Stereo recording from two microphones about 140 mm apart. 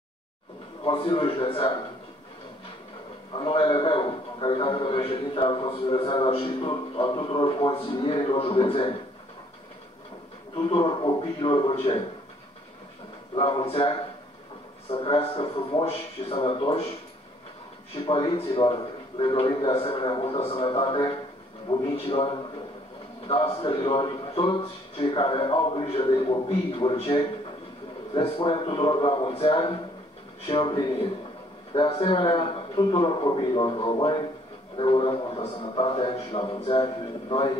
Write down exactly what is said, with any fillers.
Consiliul Județean, în numele meu, în calitate de președinte al Consiliului Județean, dar și al tuturor consilierilor județeni, tuturor copiilor vâlceni, la mulți ani, să crească frumoși și sănătoși, și părinților le dorim de asemenea multă sănătate, bunicilor, dascălilor, toți cei care au grijă de copiii vâlceni, le spunem tuturor la mulți ani și împliniri. De asemenea, tuturor copiilor români le urăm multă sănătate și la mulți ani. Noi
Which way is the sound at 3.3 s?
35° left (ahead or behind).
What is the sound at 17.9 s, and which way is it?
A man's voice, 35° left (ahead or behind).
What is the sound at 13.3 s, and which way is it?
A man's voice, 35° left (ahead or behind).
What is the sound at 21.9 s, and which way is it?
A man's voice, 40° left (ahead or behind).